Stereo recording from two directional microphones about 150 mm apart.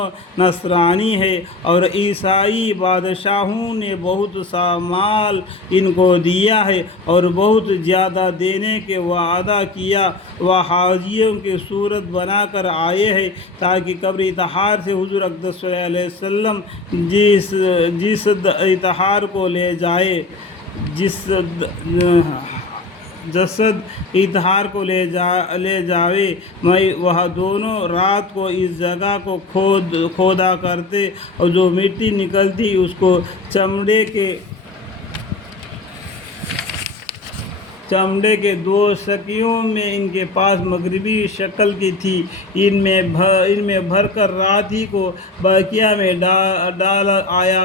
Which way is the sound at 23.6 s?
45° left (ahead or behind).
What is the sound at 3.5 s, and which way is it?
Speech, 25° left (ahead or behind).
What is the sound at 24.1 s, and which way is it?
Speech, 40° left (ahead or behind).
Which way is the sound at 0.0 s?
35° left (ahead or behind).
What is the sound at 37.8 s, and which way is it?
A man's voice, 40° left (ahead or behind).